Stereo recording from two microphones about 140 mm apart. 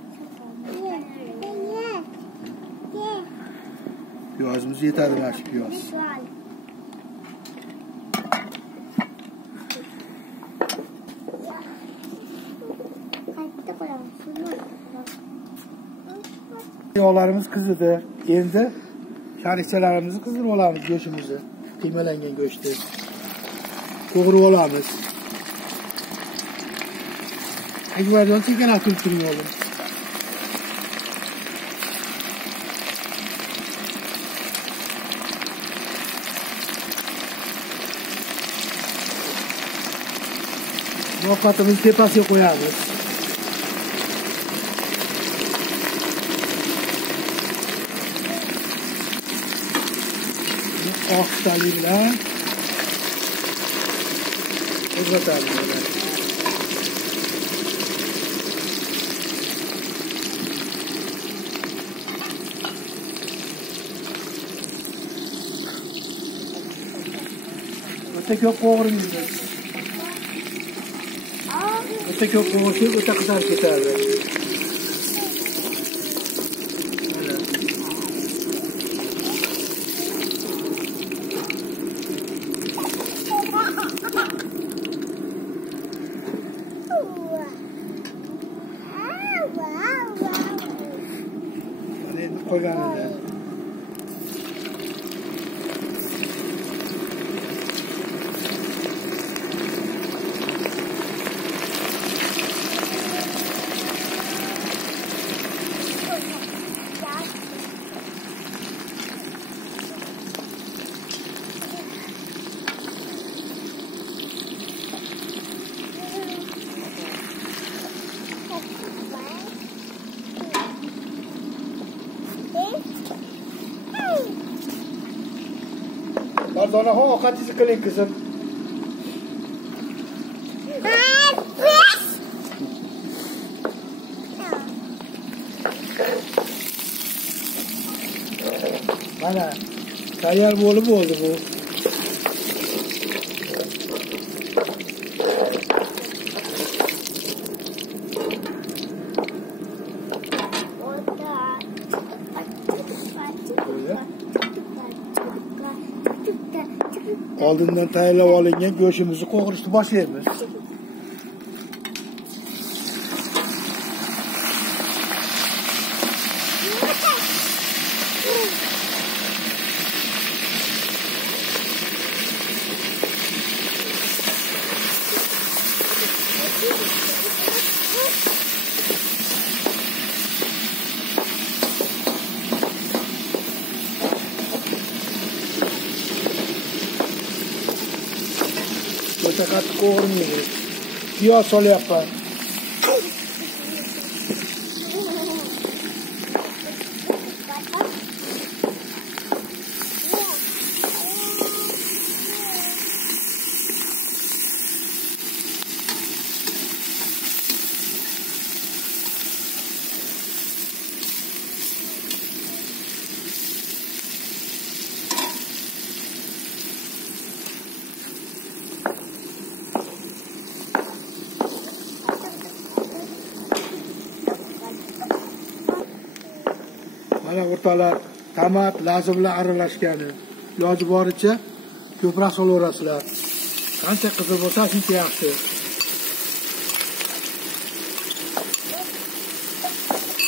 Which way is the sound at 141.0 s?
10° right (ahead or behind).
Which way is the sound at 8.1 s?
15° left (ahead or behind).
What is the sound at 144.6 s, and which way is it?
Pour, 60° right (ahead or behind).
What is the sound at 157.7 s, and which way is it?
Speech, 65° left (ahead or behind).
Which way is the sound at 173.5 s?
10° left (ahead or behind).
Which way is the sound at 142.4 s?
Centre (ahead or behind).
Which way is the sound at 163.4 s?
20° right (ahead or behind).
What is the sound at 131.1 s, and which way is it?
Child singing, 5° left (ahead or behind).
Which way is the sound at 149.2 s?
60° right (ahead or behind).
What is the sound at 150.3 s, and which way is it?
Mechanisms, centre (ahead or behind).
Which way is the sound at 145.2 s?
60° right (ahead or behind).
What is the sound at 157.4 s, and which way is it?
Speech, 75° left (ahead or behind).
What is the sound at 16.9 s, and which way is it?
Speech, 20° left (ahead or behind).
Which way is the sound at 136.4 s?
90° right.